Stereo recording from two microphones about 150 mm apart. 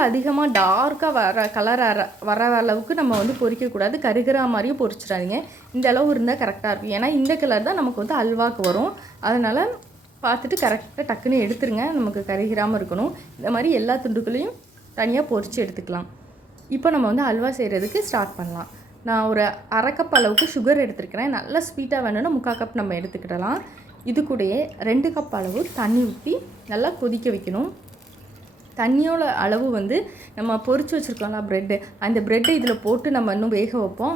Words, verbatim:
அதிகமாக டார்க்காக வர கலர் வர அளவுக்கு நம்ம வந்து பொரிக்கக்கூடாது. கருகிற மாதிரியும் பொரிச்சிடாதீங்க. இந்த அளவு இருந்தால் கரெக்டாக இருக்கும். ஏன்னா இந்த கலர் தான் நமக்கு வந்து அல்வாக்கு வரும். அதனால் பார்த்துட்டு கரெக்டாக டக்குன்னு எடுத்துருங்க. நமக்கு கருகிராமல் இருக்கணும். இந்த மாதிரி எல்லா துண்டுகளையும் தனியாக பொரித்து எடுத்துக்கலாம். இப்போ நம்ம வந்து அல்வா செய்கிறதுக்கு ஸ்டார்ட் பண்ணலாம். நான் ஒரு அரை கப் அளவுக்கு சுகர் எடுத்துருக்கிறேன். நல்லா ஸ்வீட்டாக வேணும்னா முக்கால் கப் நம்ம எடுத்துக்கிடலாம். இது கூடயே ரெண்டு கப் அளவு தண்ணி ஊற்றி நல்லா கொதிக்க வைக்கணும். தண்ணியோட அளவு வந்து நம்ம பொரித்து வச்சுருக்கோம்ல ப்ரெட்டு, அந்த ப்ரெட்டை இதில் போட்டு நம்ம இன்னும் வேக வைப்போம்.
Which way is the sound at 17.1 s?
15° right (ahead or behind).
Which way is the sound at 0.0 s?
15° right (ahead or behind).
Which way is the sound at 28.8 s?
15° right (ahead or behind).